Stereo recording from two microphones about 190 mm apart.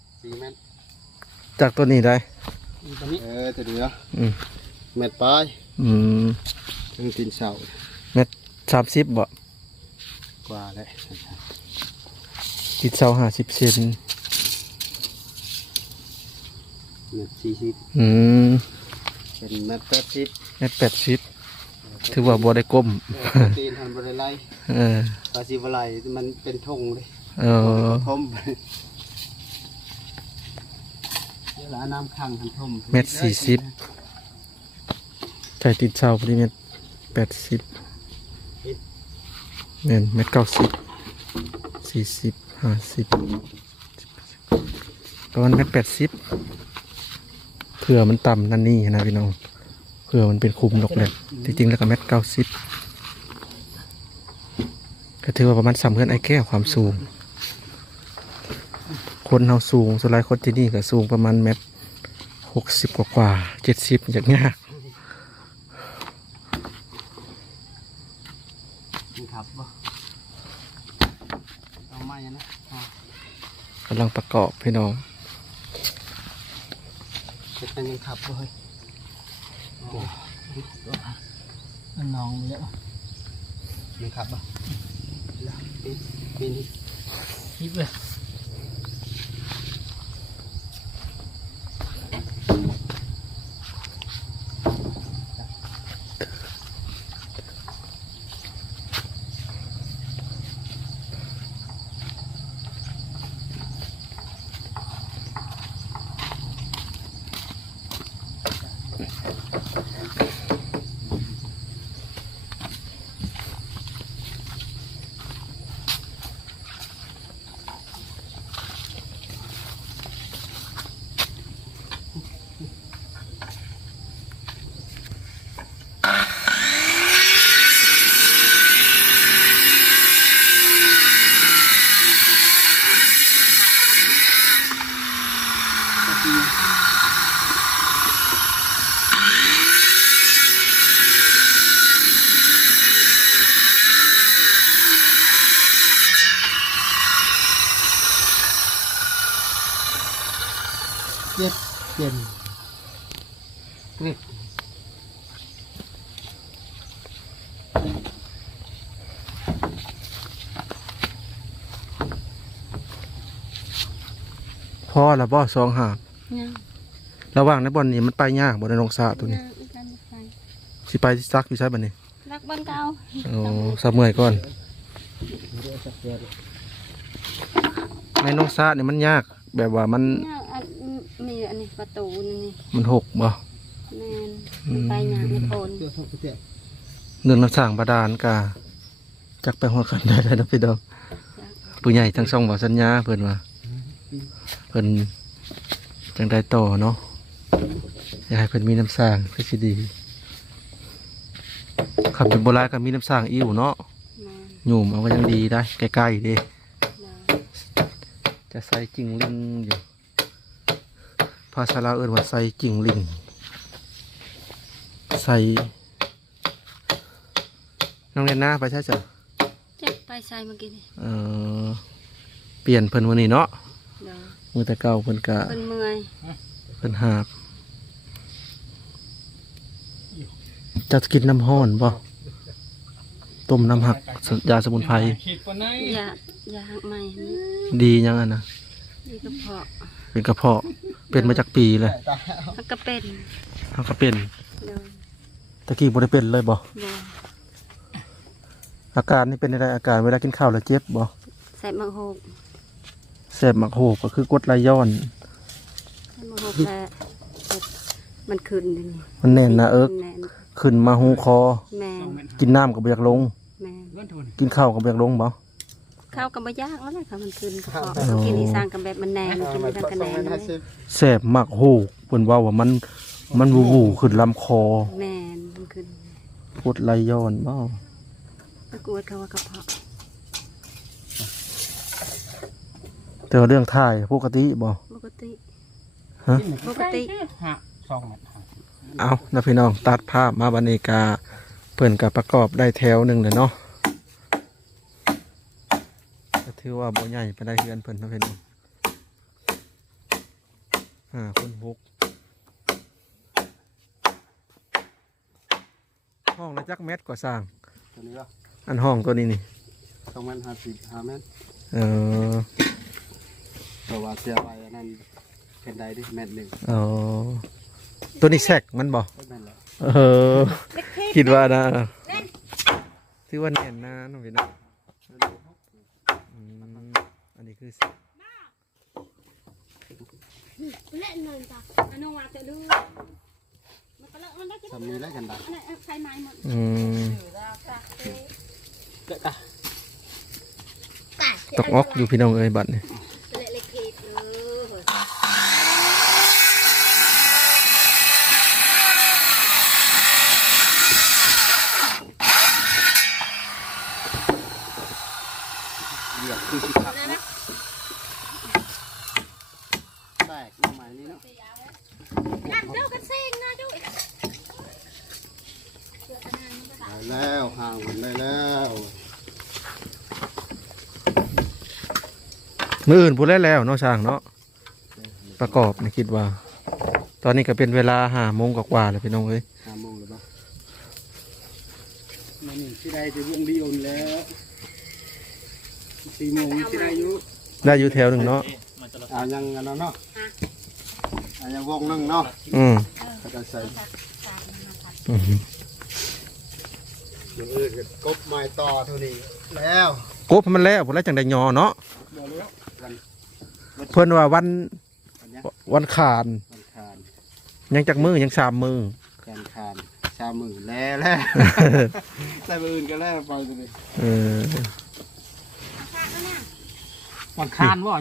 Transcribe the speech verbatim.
สี่เมตรจากตัวนี้ได้ตัวนี้เออตัวนี้เนาะเมตรปลายอืมถึงตีนเสาเมตรสามสิบบ่กว่าเลยตีนเสาห้าสิบเซนเมตรสี่สิบอืมเป็นเมตรแปดสิบเมตรแปดสิบถือว่าบัวได้ก้มตีนทันบัวได้ไล่เออปลาซีบัวไล่มันเป็นทงเลยเออทมเดี๋ยวน้ำขังทันทมเมตรสี่สิบใส่ติดเสาพอดีเมตรแปดสิบเมตรเมตรเก้าสิบสี่สิบห้าสิบประมาณเมตรแปดสิบเผื่อมันต่ำนั่นนี่นะพี่น้องเผื่อมันเป็นคุมดอกแหลกจริงๆแล้วก็เมตรเก้าสิบก็ถือว่าประมาณสามเพื่อนไอ้แก้วความสูงคนเราสูงส่วนหลายคนที่นี่ก็สูงประมาณเมตรหกสิบกว่ากว่าเจ็ดสิบอย่างเงี้ยครับบ่เอาไม้นะกำลังประกอบพี่น้องจะเป็นยังขับบ่เฮ้ยน้องเยอะยังขับบ่ปีปีนี้ยิบเลยเจ็ดเจ็ดกริบพอละบ่อสองหาบระหว่างในบ่อนนี้มันไปยากบ่ในลงสระตัวนี้สิไปซักอยู่ใช่ป่ะนี่รักบ้านเก่าโอ้สะเมื่อยก่อนในลงสระนี่มันยากแบบว่ามันมีอันนี้ประตูนี่มันหกบ่แม่นไปยากไม่ทนเรื่องน้ำสร้างบาดาลกาจักไปหัวกันได้ได้นะพี่ดอกผู้ใหญ่ทั้งสองบอกสัญญาเพิ่นว่าเพิ่นจังได้ต่อเนาะอยากให้เพิ่นมีน้ำสร้างก็สิดีขับเป็นโบราณก็มีน้ำสร้างอิ่วเนาะหยุ่มเอาก็ยังดีได้ใกล้ๆดิจะใส่จิงลิงอยู่ภาษาลาวเอิ้นว่าใส่จิงลิงใส่น้องเรียนหน้าไปใช่จ้ะจะไปใส่เมื่อกี้นี่เออ เปลี่ยนเพิ่นวันนี้เนาะมือแต่เก่าเพิ่นกะเพิ่นเมื่อยเพิ่นหาบจะกินน้ำห้อนบ่ต้มน้ำหักยาสมุนไพรยายาหักใหม่ดียังไงนะดีกระเพาะเป็นกระเพาะเป็นมาจากปีเลยหักกระเป็นหักกระเป็นตะกี้บ่ได้เป็นเลยบ่อาการนี่เป็นอะไรอาการเวลากินข้าวแล้วเจ็บบ่แสบหมักโหกแสบหมักโหกก็คือกดไหลย้อนแสบหมักโหกแต่มันขึ้นมันแน่นนะเอิ๊กขึ้นมาหูคอกินน้ำกับเบียกลงกินข้าวกับเบียกลงบ่ข้าวกับใบยากแล้วค่ะมันขึ้นกระเพาะต้องกินอีสานกับแบบมันแน่นกินทางกันแน่นแสบหมักโหกเพิ่นว่าว่ามันมันวูวูขึ้นลำคอแน่นมันขึ้นกดไหลย้อนบ่ตะกวดเขาว่ากระเพาะแต่เรื่องถ่ายปกติบ่ปกติฮะปกติเอานะพี่น้องตัดภาพมาบรรยากาศเพิ่นกับประกอบได้แถวหนึ่งเลยเนาะก็ถือว่าบ่ใหญ่ไปได้เฮือนเพิ่นนะพี่น้องห้าคนหกห้องละจักเม็ดกว่าสร้างตัวนี้ป่ะอันห้องตัวนี้นี่สองเมตรห้าสิบห้าเมตรเออเพราะว่าเสียไปอันนั้นเป็นได้ดิเมตรหนึ่งอ๋อตัวนี้แซกมันบอกเออคิดว่านะที่ว่าเน่นนะน้องพี่น้องอันนี้คือเล่นเงินจ้ะอันนู้นว่าจะดูทำนี้แล้วกันได้ใช้ไม้หมดอืมตกออกอยู่พี่น้องเอ้ยบัดนี่แตกมาใหม่นี่เนาะเจ้ากันเซ็งนะจุ๊ยได้แล้วห่างมันได้แล้วมืออื่นพูดได้แล้วเนาะช่างเนาะประกอบนี่คิดว่าตอนนี้ก็เป็นเวลาห้าโมงกว่าๆเลยพี่น้องเอ้ยห้าโมงเลยปะมันนี่ที่ได้จะวงดีอุ่นแล้วสี่โมงที่ได้อยู่ได้อยู่แถวหนึ่งเนาะอ่ายังอันนั้นเนาะอ่ายังวงหนึ่งเนาะอืมเขาจะใส่อืมอย่างอื่นกบไม้ต่อเท่านี้แล้วกบมันแล้วผมแล้วจังได้ยอเนาะเพื่อนว่าวันวันขานยังจากมือยังสามมือการขานสามมือแล้วแล้วใส่มืออื่นก็แล้วไปเลยเออวันคานว่า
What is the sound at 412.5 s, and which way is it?
Speech, 30° left (ahead or behind).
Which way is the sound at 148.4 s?
10° left (ahead or behind).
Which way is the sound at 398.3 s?
55° right (ahead or behind).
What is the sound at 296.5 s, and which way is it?
Speech, 15° left (ahead or behind).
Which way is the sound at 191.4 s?
5° left (ahead or behind).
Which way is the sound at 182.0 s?
5° right (ahead or behind).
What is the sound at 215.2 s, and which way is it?
Speech, 25° left (ahead or behind).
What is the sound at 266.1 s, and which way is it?
Speech, centre (ahead or behind).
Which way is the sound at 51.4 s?
10° left (ahead or behind).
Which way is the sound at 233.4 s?
20° left (ahead or behind).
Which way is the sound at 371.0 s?
50° left (ahead or behind).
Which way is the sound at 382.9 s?
55° left (ahead or behind).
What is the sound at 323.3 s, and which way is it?
Speech, 15° left (ahead or behind).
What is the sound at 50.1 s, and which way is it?
Speech, 25° left (ahead or behind).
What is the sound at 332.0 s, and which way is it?
Speech, 45° left (ahead or behind).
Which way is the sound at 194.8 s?
5° right (ahead or behind).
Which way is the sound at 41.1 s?
5° left (ahead or behind).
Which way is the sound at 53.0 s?
Centre (ahead or behind).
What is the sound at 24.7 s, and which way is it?
Speech, 5° left (ahead or behind).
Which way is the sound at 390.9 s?
10° left (ahead or behind).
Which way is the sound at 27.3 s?
5° left (ahead or behind).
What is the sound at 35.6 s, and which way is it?
Speech, 20° left (ahead or behind).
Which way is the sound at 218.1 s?
10° left (ahead or behind).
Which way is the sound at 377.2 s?
10° left (ahead or behind).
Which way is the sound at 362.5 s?
55° left (ahead or behind).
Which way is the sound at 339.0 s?
30° left (ahead or behind).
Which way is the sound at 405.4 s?
20° left (ahead or behind).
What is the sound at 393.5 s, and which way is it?
Speech, 20° right (ahead or behind).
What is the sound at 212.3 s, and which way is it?
Speech, 25° left (ahead or behind).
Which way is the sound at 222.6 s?
5° right (ahead or behind).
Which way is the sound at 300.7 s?
20° left (ahead or behind).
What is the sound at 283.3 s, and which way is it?
Speech, 15° left (ahead or behind).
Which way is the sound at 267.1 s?
10° right (ahead or behind).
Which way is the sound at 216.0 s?
25° right (ahead or behind).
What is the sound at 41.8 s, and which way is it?
Speech, 20° left (ahead or behind).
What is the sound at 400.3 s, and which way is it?
Speech, centre (ahead or behind).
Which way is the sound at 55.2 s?
20° left (ahead or behind).